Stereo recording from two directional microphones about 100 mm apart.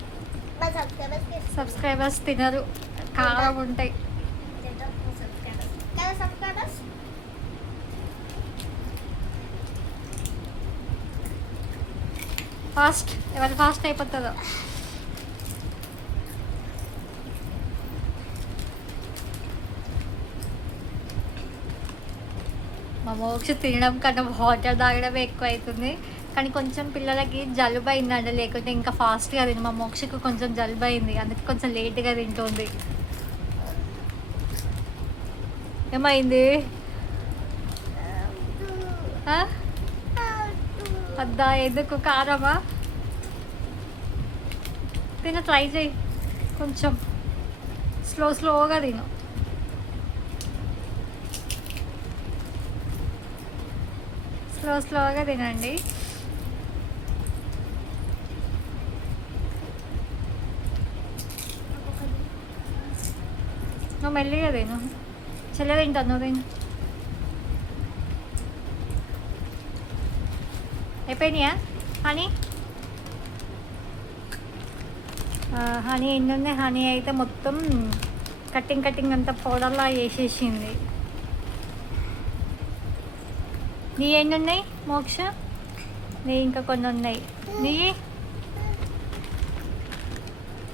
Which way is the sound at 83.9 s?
15° right (ahead or behind).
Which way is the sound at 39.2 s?
10° right (ahead or behind).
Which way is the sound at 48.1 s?
10° right (ahead or behind).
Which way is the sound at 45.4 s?
10° right (ahead or behind).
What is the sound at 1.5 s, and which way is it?
A woman's voice, 5° right (ahead or behind).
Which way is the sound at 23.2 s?
Centre (ahead or behind).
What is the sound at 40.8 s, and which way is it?
Speech, 10° right (ahead or behind).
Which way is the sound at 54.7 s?
10° right (ahead or behind).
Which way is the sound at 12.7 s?
Centre (ahead or behind).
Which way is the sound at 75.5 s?
15° right (ahead or behind).